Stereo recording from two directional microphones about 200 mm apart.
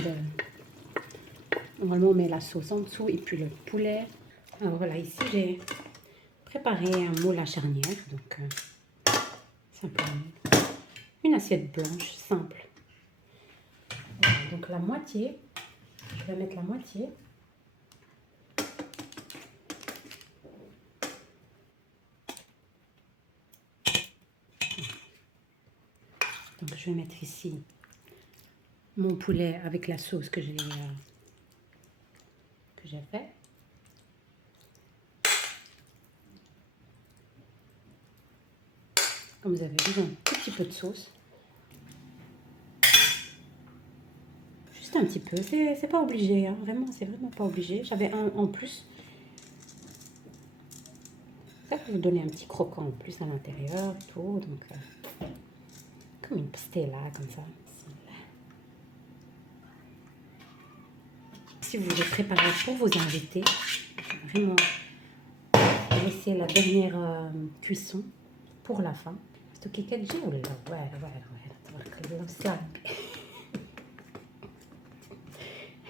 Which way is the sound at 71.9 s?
15° right (ahead or behind).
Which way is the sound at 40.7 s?
25° right (ahead or behind).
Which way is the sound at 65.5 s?
25° right (ahead or behind).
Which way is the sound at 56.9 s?
25° right (ahead or behind).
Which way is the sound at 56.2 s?
25° right (ahead or behind).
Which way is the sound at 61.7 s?
35° right (ahead or behind).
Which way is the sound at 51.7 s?
30° right (ahead or behind).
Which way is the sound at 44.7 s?
30° right (ahead or behind).